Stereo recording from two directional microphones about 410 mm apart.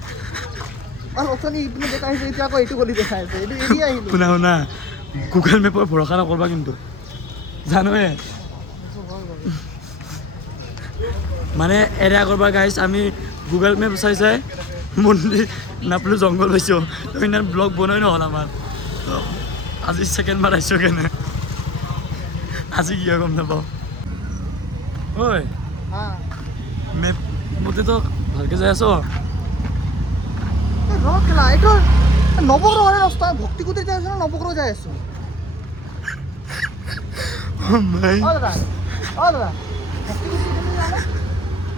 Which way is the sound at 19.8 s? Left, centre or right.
Centre.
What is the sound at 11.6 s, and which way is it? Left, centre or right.
A man's voice, centre.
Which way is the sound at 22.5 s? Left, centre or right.
Centre.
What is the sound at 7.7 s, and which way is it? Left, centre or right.
A man's voice, centre.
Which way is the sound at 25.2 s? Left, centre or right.
Centre.